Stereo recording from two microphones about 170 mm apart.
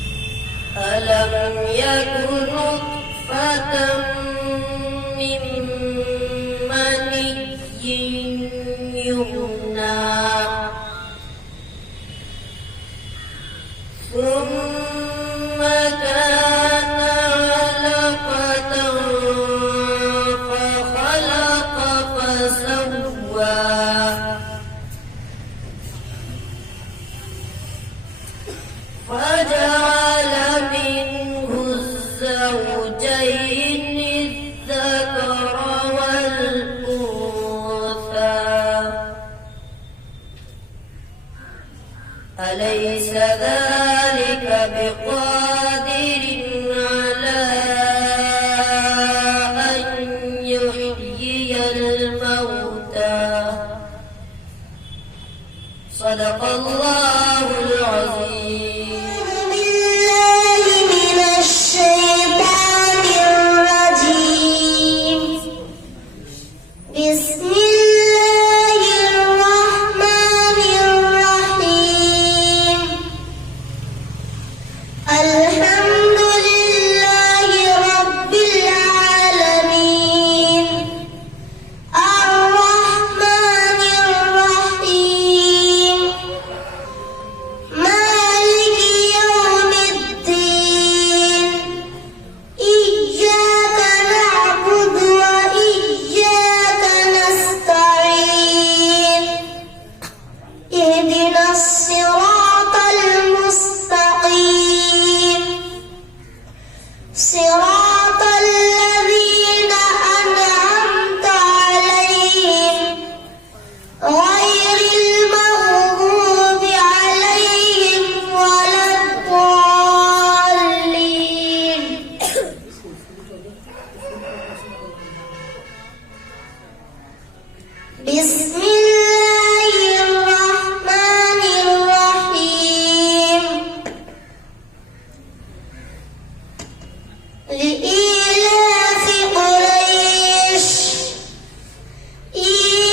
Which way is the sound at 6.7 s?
10° left (ahead or behind).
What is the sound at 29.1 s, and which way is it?
Chant, 10° left (ahead or behind).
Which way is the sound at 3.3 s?
10° left (ahead or behind).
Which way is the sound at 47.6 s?
10° left (ahead or behind).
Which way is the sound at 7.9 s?
10° left (ahead or behind).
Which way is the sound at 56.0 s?
10° left (ahead or behind).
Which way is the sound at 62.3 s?
20° left (ahead or behind).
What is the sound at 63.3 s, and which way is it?
Music, 20° left (ahead or behind).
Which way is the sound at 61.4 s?
20° left (ahead or behind).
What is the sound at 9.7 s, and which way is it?
Chant, 10° left (ahead or behind).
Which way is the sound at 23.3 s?
10° left (ahead or behind).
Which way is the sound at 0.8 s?
10° left (ahead or behind).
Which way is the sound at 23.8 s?
10° left (ahead or behind).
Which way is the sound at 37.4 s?
10° left (ahead or behind).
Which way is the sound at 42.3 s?
10° left (ahead or behind).